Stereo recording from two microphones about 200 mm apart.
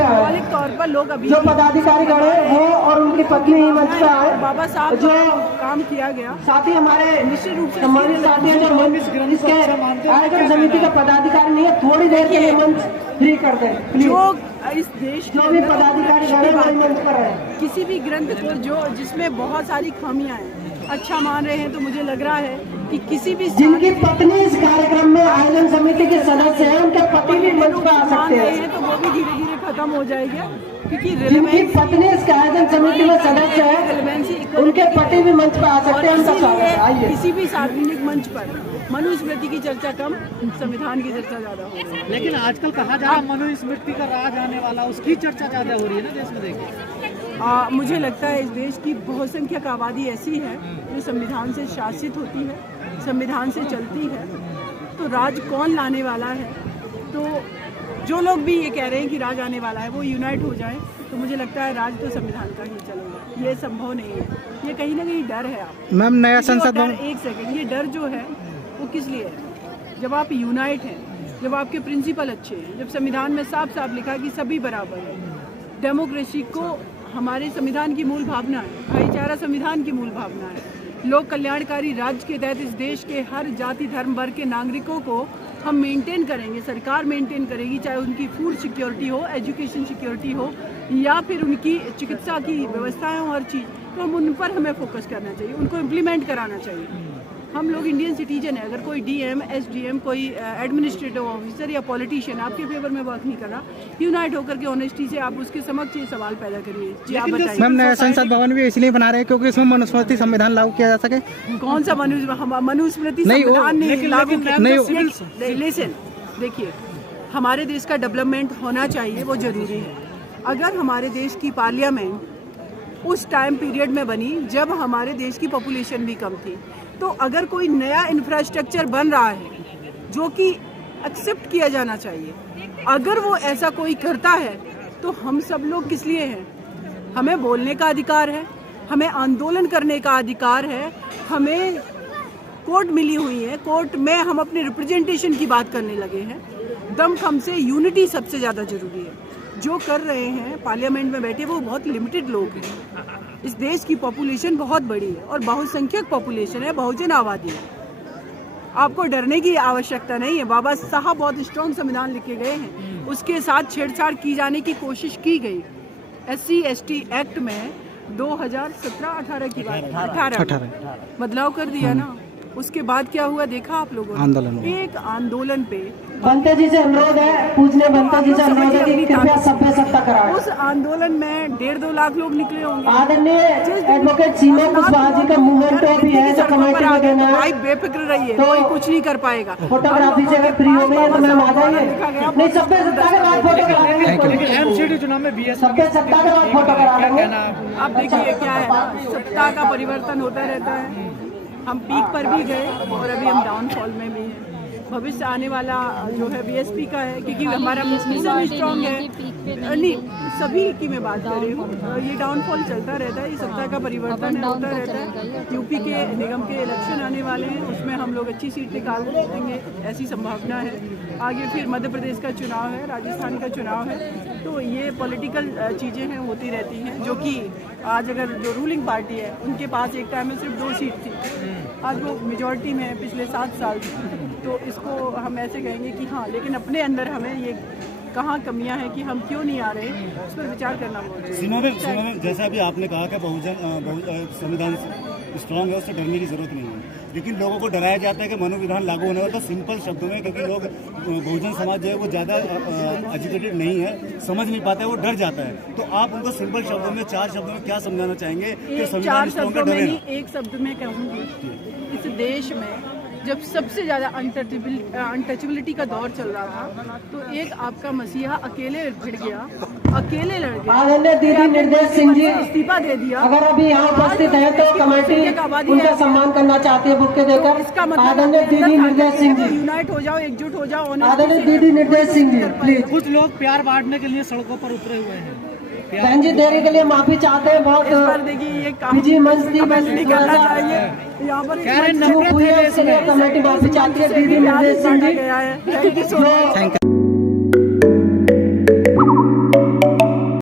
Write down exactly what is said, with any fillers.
Symbolic तौर पर लोग अभी जो पदाधिकारी गण है वो और उनकी पत्नी मंच पे आए। बाबा साहब जो काम किया गया, साथ ही हमारे निश्चित रूप से हमारे साथी हैं जो इसके आयोजन समिति का पदाधिकारी नहीं है, थोड़ी देर के लिए मंच फ्री कर दें जो इस देश जो भी पदाधिकारी मंच पर है। किसी भी ग्रंथ को जो जिसमें बहुत सारी खामियां हैं अच्छा मान रहे हैं, तो मुझे लग रहा है कि किसी भी जिनकी पत्नी इस कार्यक्रम में आयोजन समिति के सदस्य हैं उनके पति भी मंच पर आ सकते हैं, तो वो भी धीरे धीरे खत्म हो जाएगा, क्योंकि जिनकी पत्नी इस आयोजन समिति में सदस्य है उनके पति भी मंच पर आ सकते हैं। उनका स्वागत है। आइए किसी भी सार्वजनिक मंच पर मनुस्मृति की चर्चा कम, संविधान की चर्चा ज्यादा हो रही है। लेकिन आजकल कहा जा रहा है मनुस्मृति का राज आने वाला, उसकी चर्चा ज्यादा हो रही है ना देश में। देखिए मुझे लगता है इस देश की बहुसंख्यक आबादी ऐसी है जो संविधान से शासित होती है, संविधान से चलती है, तो राज कौन लाने वाला है। तो जो लोग भी ये कह रहे हैं कि राज आने वाला है वो यूनाइट हो जाए, तो मुझे लगता है राज तो संविधान का ही चलेगा। ये संभव नहीं है, ये कहीं ना कहीं डर है। आप मैम नया संसद एक सेकेंड, ये डर जो है वो किस लिए है? जब आप यूनाइट हैं, जब आपके प्रिंसिपल अच्छे हैं, जब संविधान में साफ साफ लिखा कि सभी बराबर है, डेमोक्रेसी को हमारे संविधान की मूल भावना है, भाईचारा संविधान की मूल भावना है, लोक कल्याणकारी राज्य के तहत इस देश के हर जाति धर्म वर्ग के नागरिकों को हम मेंटेन करेंगे, सरकार मेंटेन करेगी, चाहे उनकी फूड सिक्योरिटी हो, एजुकेशन सिक्योरिटी हो या फिर उनकी चिकित्सा की व्यवस्थाएं हो, हर चीज़, तो हम उन पर हमें फोकस करना चाहिए, उनको इम्प्लीमेंट कराना चाहिए। हम लोग इंडियन सिटीजन है, अगर कोई डीएम, एसडीएम, कोई एडमिनिस्ट्रेटिव ऑफिसर या पॉलिटिशियन आपके फेवर में वर्क नहीं कर रहा, यूनाइट होकर के ऑनेस्टी से आप उसके समक्ष ये सवाल पैदा करिए। जी आप बताइए। मैम नया संसद भवन भी इसलिए बना रहे हैं क्योंकि इसमें मनुस्मृति संविधान लागू किया जा सके। कौन सा मनुस्मृति संविधान नहीं लागू नहीं। लिसन, देखिए हमारे देश का डेवलपमेंट होना चाहिए, वो जरूरी है। अगर हमारे देश की पार्लियामेंट उस टाइम पीरियड में बनी जब हमारे देश की पॉपुलेशन भी कम थी, तो अगर कोई नया इंफ्रास्ट्रक्चर बन रहा है जो कि एक्सेप्ट किया जाना चाहिए, अगर वो ऐसा कोई करता है तो हम सब लोग किस लिए हैं? हमें बोलने का अधिकार है, हमें आंदोलन करने का अधिकार है, हमें कोर्ट मिली हुई है, कोर्ट में हम अपने रिप्रेजेंटेशन की बात करने लगे हैं। दम खम से यूनिटी सबसे ज़्यादा जरूरी है। जो कर रहे हैं पार्लियामेंट में बैठे वो बहुत लिमिटेड लोग हैं। इस देश की पॉपुलेशन बहुत बड़ी है और बहुसंख्यक पॉपुलेशन है, बहुजन आबादी है। आपको डरने की आवश्यकता नहीं है। बाबा साहब बहुत स्ट्रॉन्ग संविधान लिखे गए हैं, उसके साथ छेड़छाड़ की जाने की कोशिश की गई। S C S T act में दो हज़ार सत्रह अठारह की बात, अठारह बदलाव कर दिया ना। उसके बाद क्या हुआ देखा आप लोगों ने? आंदोलन, एक आंदोलन पे बंता जी से अनुरोध है, पूछने बंता जी से अनुरोध है कि कृपया सभ्य सत्ता कराएं। उस आंदोलन में डेढ़ दो लाख लोग निकले होंगे। आदरणीय एडवोकेट सीमा कुशवाहा जी का मूवमेंट भी है जो कमेटी में देना है। बेफिक्र रहिए, कोई कुछ नहीं कर पाएगा। फोटोग्राफी से अगर फ्री हो गई तो मैम आ जाइए। नहीं, सभ्य सत्ता के बाद फोटो करा लेंगे। एमसीडी चुनाव में सभ्य सत्ता के बाद फोटो करा लेंगे। अब देखिए क्या है, सत्ता का परिवर्तन होता रहता है। हम पीक पर भी गए और अभी हम डाउनफॉल में भी हैं। भविष्य आने वाला जो है बीएसपी का है, क्योंकि हमारा मिशन स्ट्रॉन्ग है। नहीं, सभी की मैं बात कर रही हूँ। ये डाउनफॉल चलता रहता है, ये सत्ता का परिवर्तन होता रहता है। यूपी के निगम के इलेक्शन आने वाले हैं, उसमें हम लोग अच्छी सीट निकाल देंगे, ऐसी संभावना है। आगे फिर मध्य प्रदेश का चुनाव है, राजस्थान का चुनाव है, तो ये पॉलिटिकल चीज़ें हैं, होती रहती हैं। जो कि आज अगर जो रूलिंग पार्टी है उनके पास एक टाइम में सिर्फ दो सीट थी, आज वो मेजॉरिटी में है पिछले सात साल से। तो इसको हम ऐसे कहेंगे कि हाँ, लेकिन अपने अंदर हमें ये कहाँ कमियां हैं कि हम क्यों नहीं आ रहे, उस पर विचार करना होगा। सीमा में जैसा अभी आपने कहा कि बहुजन संविधान स्ट्रॉन्ग है, उससे डरने की जरूरत नहीं है, लेकिन लोगों को डराया जाता है कि मनोविधान लागू होने वाला। तो सिंपल शब्दों में, क्योंकि लोग बहुजन समाज जो है वो ज़्यादा एजुकेटेड नहीं है, समझ नहीं पाता है, वो डर जाता है। तो आप उनको सिंपल शब्दों में, चार शब्दों में क्या समझाना चाहेंगे कि संविधान स्ट्रॉन्ग का डर है? एक शब्द में कहूँगी, इस देश में जब सबसे ज़्यादा अनटचेबिलिटी का दौर चल रहा था, तो एक आपका मसीहा अकेले भिड़ गया, अकेले लड़ गया। आदरणीय दीदी निर्देश सिंह जी इस्तीफा दे दिया। अगर अभी यहाँ उपस्थित है तो कमेटी उनका सम्मान करना चाहती है बुक देकर। इसका मतलब आदरणीय दीदी निर्देश सिंह जी यूनाइट हो जाओ, एकजुट हो जाओ। आदरणीय दीदी निर्देश सिंह जी प्लीज। कुछ लोग प्यार बांटने के लिए सड़कों पर उतरे हुए हैं। बहन जी देरी के लिए माफी चाहते हैं, बहुत देखिए ये बिजी मंच थी, बस नहीं करना चाहिए। यहाँ पर कमेटी माफी चाहती है। दीदी निर्देश सिंह जी थैंक यू।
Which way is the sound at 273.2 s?
30° right (ahead or behind).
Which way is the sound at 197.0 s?
45° left (ahead or behind).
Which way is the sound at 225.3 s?
5° left (ahead or behind).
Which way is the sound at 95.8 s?
5° left (ahead or behind).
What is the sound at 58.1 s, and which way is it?
A man's voice, centre (ahead or behind).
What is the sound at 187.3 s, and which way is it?
A man's voice, 5° left (ahead or behind).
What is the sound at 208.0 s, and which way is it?
Music, 25° right (ahead or behind).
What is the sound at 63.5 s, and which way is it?
A man's voice, 10° left (ahead or behind).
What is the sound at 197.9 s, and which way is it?
Speech, 25° right (ahead or behind).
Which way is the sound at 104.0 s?
Centre (ahead or behind).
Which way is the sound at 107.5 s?
55° right (ahead or behind).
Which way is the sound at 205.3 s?
10° left (ahead or behind).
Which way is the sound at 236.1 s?
5° left (ahead or behind).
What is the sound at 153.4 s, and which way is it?
Speech, 15° left (ahead or behind).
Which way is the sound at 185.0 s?
30° right (ahead or behind).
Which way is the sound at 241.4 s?
45° left (ahead or behind).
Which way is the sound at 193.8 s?
50° left (ahead or behind).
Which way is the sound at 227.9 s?
10° left (ahead or behind).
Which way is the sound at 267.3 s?
Centre (ahead or behind).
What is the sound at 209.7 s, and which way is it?
Speech, 5° left (ahead or behind).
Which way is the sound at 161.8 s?
15° left (ahead or behind).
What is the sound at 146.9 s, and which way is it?
Speech, 15° left (ahead or behind).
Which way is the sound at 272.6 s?
10° left (ahead or behind).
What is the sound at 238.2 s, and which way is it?
Speech, 5° left (ahead or behind).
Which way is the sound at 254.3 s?
35° left (ahead or behind).